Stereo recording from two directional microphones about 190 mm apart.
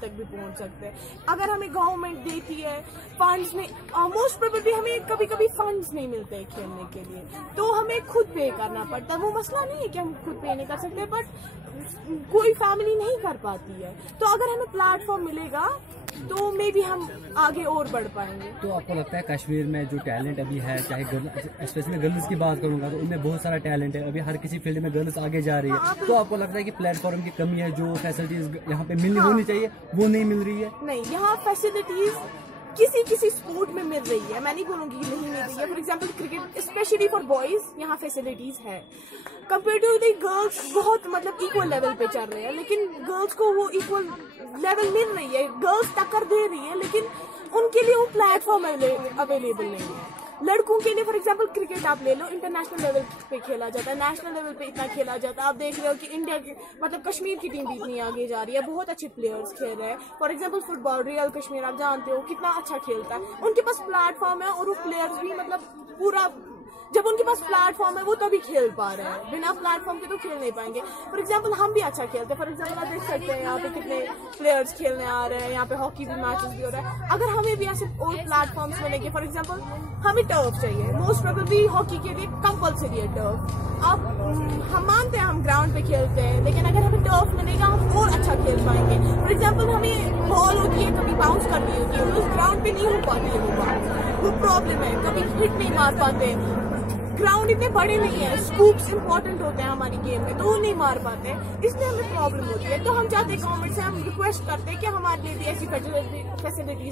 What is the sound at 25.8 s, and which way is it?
Speech, 35° right (ahead or behind).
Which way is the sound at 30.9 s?
30° right (ahead or behind).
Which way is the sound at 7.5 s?
30° right (ahead or behind).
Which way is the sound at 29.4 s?
60° right (ahead or behind).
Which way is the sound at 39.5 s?
30° right (ahead or behind).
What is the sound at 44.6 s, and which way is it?
Speech, 30° right (ahead or behind).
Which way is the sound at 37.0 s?
30° right (ahead or behind).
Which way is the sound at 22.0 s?
60° right (ahead or behind).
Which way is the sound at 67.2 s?
30° right (ahead or behind).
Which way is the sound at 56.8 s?
30° right (ahead or behind).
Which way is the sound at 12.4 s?
30° right (ahead or behind).